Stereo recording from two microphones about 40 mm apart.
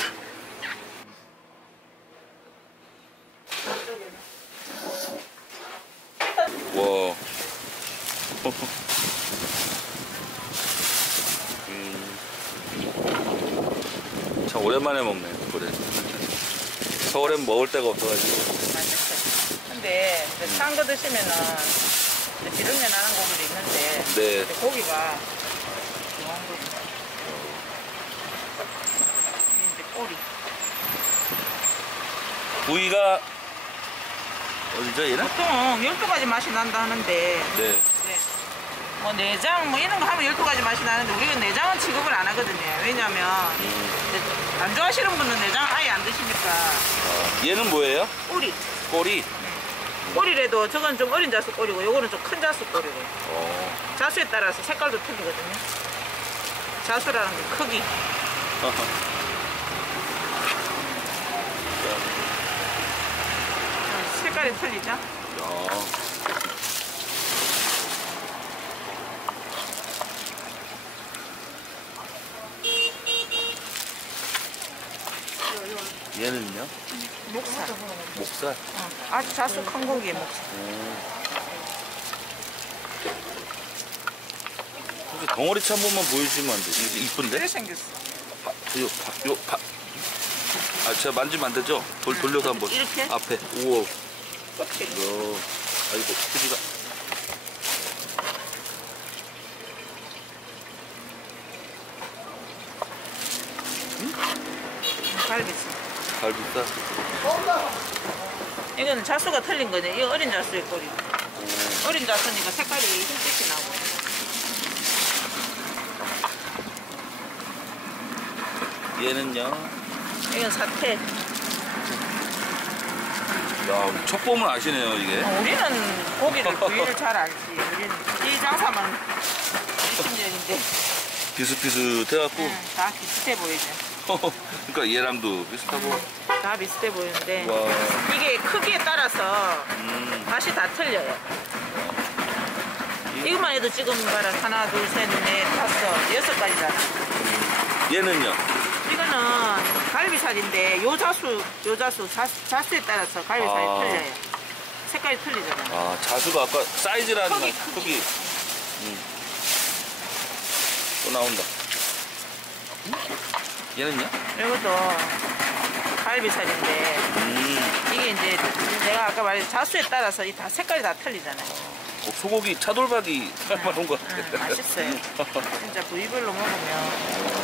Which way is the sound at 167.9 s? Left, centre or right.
Centre.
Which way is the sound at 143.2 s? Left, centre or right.
Right.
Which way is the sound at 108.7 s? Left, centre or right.
Centre.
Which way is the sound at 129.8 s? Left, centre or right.
Centre.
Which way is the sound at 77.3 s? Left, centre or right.
Centre.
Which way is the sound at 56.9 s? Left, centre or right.
Centre.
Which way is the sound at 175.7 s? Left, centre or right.
Centre.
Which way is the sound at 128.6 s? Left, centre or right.
Right.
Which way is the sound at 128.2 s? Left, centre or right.
Right.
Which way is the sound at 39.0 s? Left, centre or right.
Centre.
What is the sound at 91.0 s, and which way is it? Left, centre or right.
Speech, centre.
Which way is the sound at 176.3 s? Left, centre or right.
Centre.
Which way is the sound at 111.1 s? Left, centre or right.
Centre.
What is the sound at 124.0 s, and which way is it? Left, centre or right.
Speech, centre.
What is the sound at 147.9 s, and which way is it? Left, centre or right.
Speech, centre.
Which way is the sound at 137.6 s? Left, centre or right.
Right.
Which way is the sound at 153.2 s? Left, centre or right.
Centre.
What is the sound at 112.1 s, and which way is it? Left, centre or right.
Speech, centre.